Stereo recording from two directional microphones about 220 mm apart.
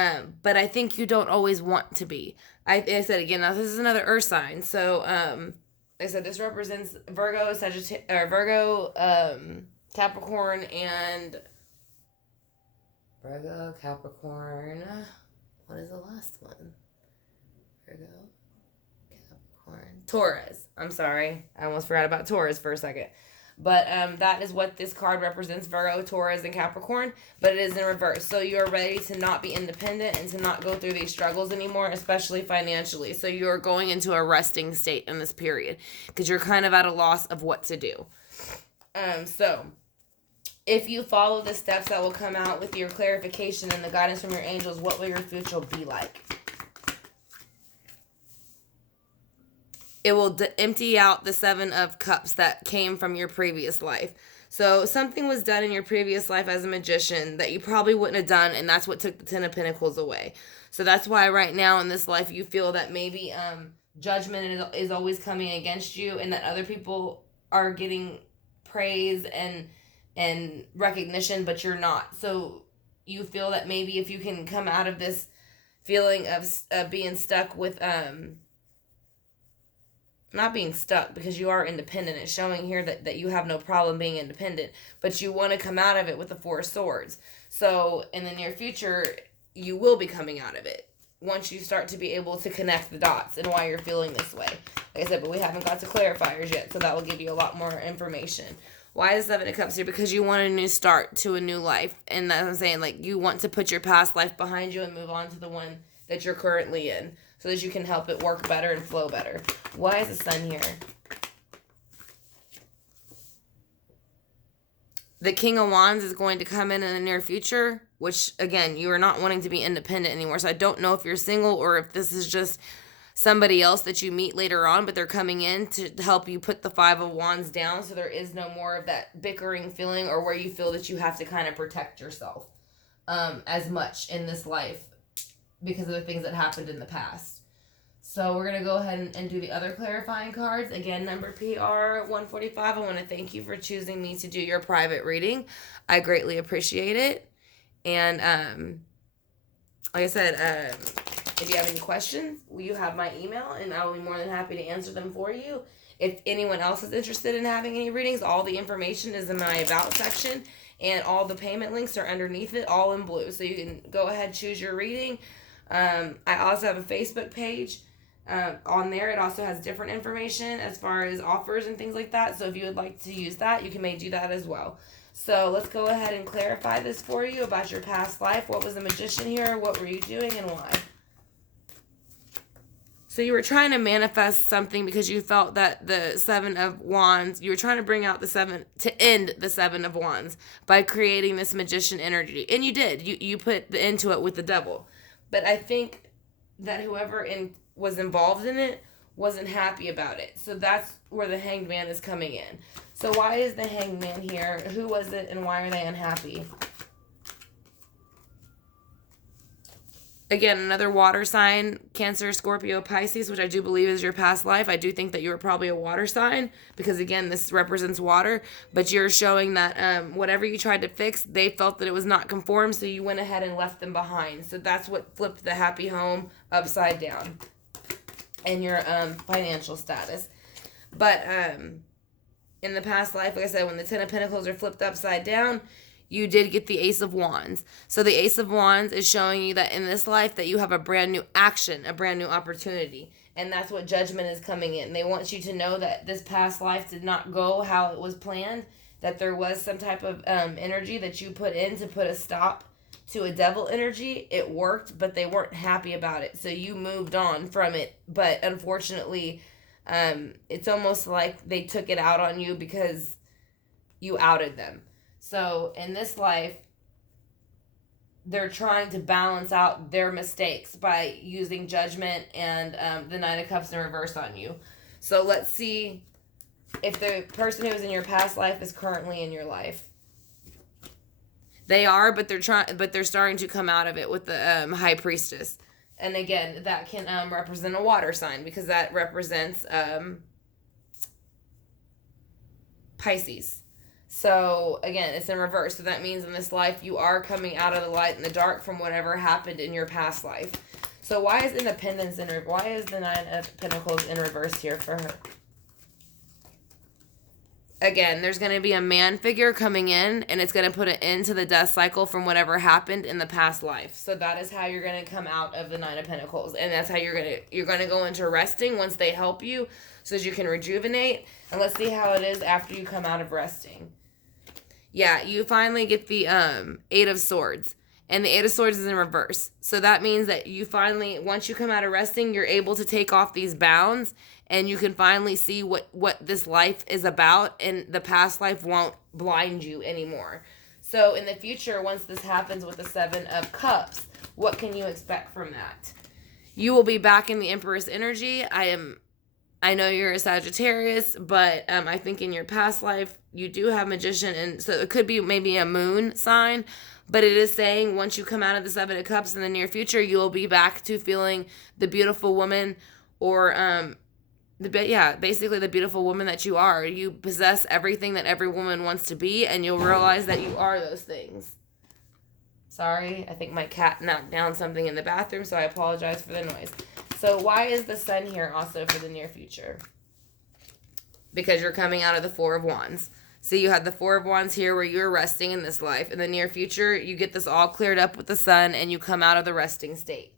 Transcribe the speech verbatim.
Um, but I think you don't always want to be. I, I said again, now this is another earth sign. So, um, like I said, this represents Virgo, Sagittarius, or Virgo, um, Capricorn, and Virgo, Capricorn. What is the last one? Virgo, Capricorn, Taurus. I'm sorry. I almost forgot about Taurus for a second. But um, that is what this card represents, Virgo, Taurus, and Capricorn. But it is in reverse. So you're ready to not be independent and to not go through these struggles anymore, especially financially. So you're going into a resting state in this period because you're kind of at a loss of what to do. Um, so if you follow the steps that will come out with your clarification and the guidance from your angels, what will your future be like? It will d- empty out the Seven of Cups that came from your previous life. So something was done in your previous life as a magician that you probably wouldn't have done, and that's what took the Ten of Pentacles away. So that's why right now in this life you feel that maybe um, judgment is, is always coming against you, and that other people are getting praise and and recognition, but you're not. So you feel that maybe if you can come out of this feeling of uh, being stuck with... um. Not being stuck, because you are independent. It's showing here that, that you have no problem being independent. But you want to come out of it with the Four of Swords. So, in the near future, you will be coming out of it. Once you start to be able to connect the dots and why you're feeling this way. Like I said, but we haven't got to clarifiers yet. So that will give you a lot more information. Why is Seven of Cups here? Because you want a new start to a new life. And that's what I'm saying. Like, you want to put your past life behind you and move on to the one that you're currently in. So that you can help it work better and flow better. Why is the Sun here? The King of Wands is going to come in in the near future, which, again, you are not wanting to be independent anymore. So I don't know if you're single or if this is just somebody else that you meet later on, but they're coming in to help you put the Five of Wands down so there is no more of that bickering feeling or where you feel that you have to kind of protect yourself um, as much in this life, because of the things that happened in the past. So we're going to go ahead and, and do the other clarifying cards. Again, number P R one forty-five. I want to thank you for choosing me to do your private reading. I greatly appreciate it. And um, like I said, um, if you have any questions, you have my email, and I will be more than happy to answer them for you. If anyone else is interested in having any readings, all the information is in my About section, and all the payment links are underneath it, all in blue. So you can go ahead, choose your reading. Um, I also have a Facebook page uh, on there. It also has different information as far as offers and things like that. So if you would like to use that, you can may do that as well. So let's go ahead and clarify this for you about your past life. What was the magician here? What were you doing and why? So you were trying to manifest something because you felt that the Seven of Wands, you were trying to bring out the seven, to end the Seven of Wands by creating this magician energy. And you did. You, you put the into it with the Devil. But I think that whoever in, was involved in it wasn't happy about it. So that's where the Hanged Man is coming in. So why is the Hanged Man here? Who was it and why are they unhappy? Again, another water sign, Cancer, Scorpio, Pisces, which I do believe is your past life. I do think that you were probably a water sign because, again, this represents water. But you're showing that um, whatever you tried to fix, they felt that it was not conform, so you went ahead and left them behind. So that's what flipped the happy home upside down and your um, financial status. But um, in the past life, like I said, when the Ten of Pentacles are flipped upside down, you did get the Ace of Wands. So the Ace of Wands is showing you that in this life that you have a brand new action, a brand new opportunity. And that's what Judgment is coming in. They want you to know that this past life did not go how it was planned, that there was some type of um, energy that you put in to put a stop to a devil energy. It worked, but they weren't happy about it. So you moved on from it. But unfortunately, um, it's almost like they took it out on you because you outed them. So in this life, they're trying to balance out their mistakes by using Judgment and um, the Nine of Cups in reverse on you. So let's see if the person who was in your past life is currently in your life. They are, but they're trying, but they're starting to come out of it with the um, High Priestess. And again, that can um, represent a water sign because that represents um, Pisces. So, again, it's in reverse. So that means in this life, you are coming out of the light and the dark from whatever happened in your past life. So why is Independence in reverse? Why is the Nine of Pentacles in reverse here for her? Again, there's going to be a man figure coming in, and it's going to put an end to the death cycle from whatever happened in the past life. So that is how you're going to come out of the Nine of Pentacles. And that's how you're going to you're going to go into resting once they help you so that you can rejuvenate. And let's see how it is after you come out of resting. Yeah, you finally get the um, Eight of Swords. And the Eight of Swords is in reverse. So that means that you finally, once you come out of resting, you're able to take off these bounds. And you can finally see what, what this life is about. And the past life won't blind you anymore. So in the future, once this happens with the Seven of Cups, what can you expect from that? You will be back in the Empress energy. I am... I know you're a Sagittarius, but um, I think in your past life, you do have Magician. And so it could be maybe a moon sign. But it is saying once you come out of the Seven of Cups in the near future, you will be back to feeling the beautiful woman or, um, the yeah, basically the beautiful woman that you are. You possess everything that every woman wants to be, and you'll realize that you are those things. Sorry, I think my cat knocked down something in the bathroom, so I apologize for the noise. So why is the Sun here also for the near future? Because you're coming out of the Four of Wands. See, you had the Four of Wands here where you're resting in this life. In the near future, you get this all cleared up with the Sun and you come out of the resting state.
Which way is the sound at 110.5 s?
5° left (ahead or behind).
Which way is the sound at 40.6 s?
40° left (ahead or behind).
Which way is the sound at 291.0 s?
50° left (ahead or behind).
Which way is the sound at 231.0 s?
50° left (ahead or behind).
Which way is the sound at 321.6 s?
40° left (ahead or behind).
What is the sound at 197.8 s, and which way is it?
A woman's voice, 45° left (ahead or behind).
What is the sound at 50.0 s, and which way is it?
Speech, 50° left (ahead or behind).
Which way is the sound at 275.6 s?
50° left (ahead or behind).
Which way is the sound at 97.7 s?
35° left (ahead or behind).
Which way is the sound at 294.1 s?
35° left (ahead or behind).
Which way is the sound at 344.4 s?
35° left (ahead or behind).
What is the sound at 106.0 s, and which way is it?
Speech, 45° left (ahead or behind).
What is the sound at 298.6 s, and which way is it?
Speech, 45° left (ahead or behind).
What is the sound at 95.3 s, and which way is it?
Speech, 35° left (ahead or behind).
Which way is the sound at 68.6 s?
30° left (ahead or behind).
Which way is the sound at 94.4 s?
10° left (ahead or behind).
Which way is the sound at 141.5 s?
45° left (ahead or behind).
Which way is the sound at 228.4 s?
40° left (ahead or behind).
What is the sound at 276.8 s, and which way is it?
Speech, 35° left (ahead or behind).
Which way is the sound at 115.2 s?
50° left (ahead or behind).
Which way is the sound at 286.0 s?
35° left (ahead or behind).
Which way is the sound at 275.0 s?
45° left (ahead or behind).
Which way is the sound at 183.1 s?
45° left (ahead or behind).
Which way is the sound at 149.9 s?
50° left (ahead or behind).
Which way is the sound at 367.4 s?
55° left (ahead or behind).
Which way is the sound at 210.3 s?
50° left (ahead or behind).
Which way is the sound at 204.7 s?
35° left (ahead or behind).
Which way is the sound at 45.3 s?
35° left (ahead or behind).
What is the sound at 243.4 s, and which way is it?
Speech, 40° left (ahead or behind).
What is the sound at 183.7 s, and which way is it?
A woman's voice, 50° left (ahead or behind).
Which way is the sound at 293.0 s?
50° left (ahead or behind).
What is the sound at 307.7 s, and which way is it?
Speech, 45° left (ahead or behind).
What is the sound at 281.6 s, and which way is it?
A woman's voice, 50° left (ahead or behind).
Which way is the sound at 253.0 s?
35° left (ahead or behind).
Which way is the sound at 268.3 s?
35° left (ahead or behind).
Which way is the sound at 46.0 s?
10° left (ahead or behind).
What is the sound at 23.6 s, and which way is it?
Speech, 35° left (ahead or behind).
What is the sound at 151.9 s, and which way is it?
Speech, 45° left (ahead or behind).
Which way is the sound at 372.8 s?
25° left (ahead or behind).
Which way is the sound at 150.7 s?
20° left (ahead or behind).